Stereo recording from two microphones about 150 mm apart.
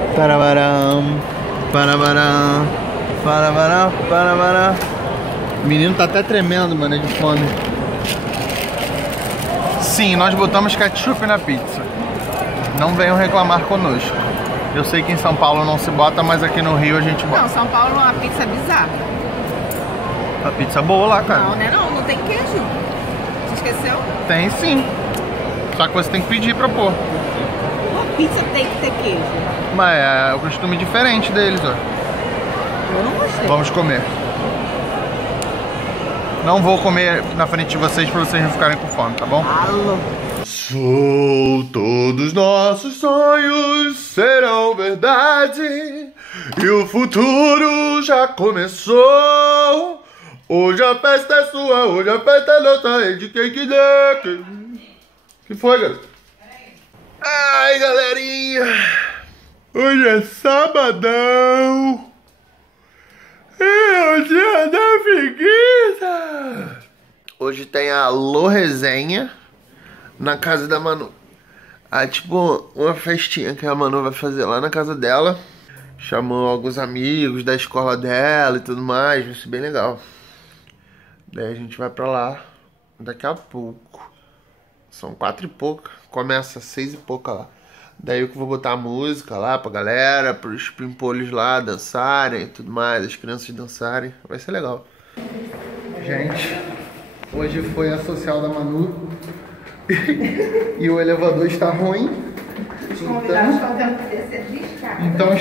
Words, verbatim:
Parabará, parabará, parabará, parabará. O menino tá até tremendo, mano, de fome. Sim, nós botamos ketchup na pizza. Não venham reclamar conosco. Eu sei que em São Paulo não se bota, mas aqui no Rio a gente bota. Não, São Paulo é uma pizza bizarra. A pizza boa lá, cara. Não, né? Não, não tem queijo. Você esqueceu? Tem sim. Só que você tem que pedir pra pôr. Uma pizza tem que ter queijo. Mas é o costume diferente deles, ó. Eu não gostei. Vamos comer. Não vou comer na frente de vocês pra vocês não ficarem com fome, tá bom? Alô. Sou todos nossos sonhos serão verdade e o futuro já começou. Hoje a festa é sua, hoje a festa é nossa, é de quem quiser. Que foi, galera? Ai, galerinha. Hoje é sabadão. É o dia da preguiça. Hoje tem a Alô Resenha na casa da Manu. Ah, tipo uma festinha que a Manu vai fazer lá na casa dela. Chamou alguns amigos da escola dela e tudo mais. Vai ser bem legal. Daí a gente vai pra lá daqui a pouco. São quatro e pouca. Começa às seis e pouca lá. Daí eu que vou botar a música lá pra galera, pros pimpolhos lá dançarem e tudo mais, as crianças dançarem. Vai ser legal. Gente, hoje foi a social da Manu e o elevador está ruim. Os convidados estão tendo que descer de escada. Então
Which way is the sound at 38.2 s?
10° left (ahead or behind).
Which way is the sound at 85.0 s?
5° left (ahead or behind).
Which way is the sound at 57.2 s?
5° left (ahead or behind).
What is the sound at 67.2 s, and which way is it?
Speech, 10° left (ahead or behind).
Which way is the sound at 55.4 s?
20° left (ahead or behind).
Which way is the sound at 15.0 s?
5° left (ahead or behind).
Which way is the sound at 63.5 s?
Centre (ahead or behind).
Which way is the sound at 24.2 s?
10° left (ahead or behind).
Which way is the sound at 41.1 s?
15° left (ahead or behind).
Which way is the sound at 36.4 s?
5° left (ahead or behind).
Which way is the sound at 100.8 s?
5° right (ahead or behind).